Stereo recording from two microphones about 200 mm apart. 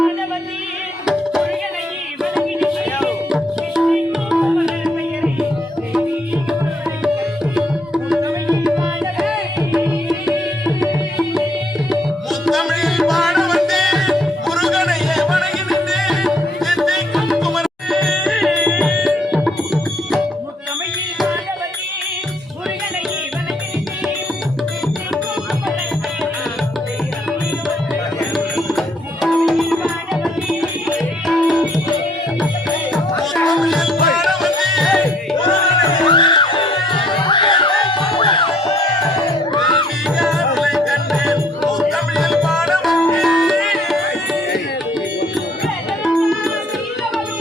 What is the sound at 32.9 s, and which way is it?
Music, centre (ahead or behind).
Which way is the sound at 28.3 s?
Centre (ahead or behind).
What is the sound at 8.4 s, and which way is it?
Music, 5° right (ahead or behind).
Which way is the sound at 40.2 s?
Centre (ahead or behind).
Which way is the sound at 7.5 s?
Centre (ahead or behind).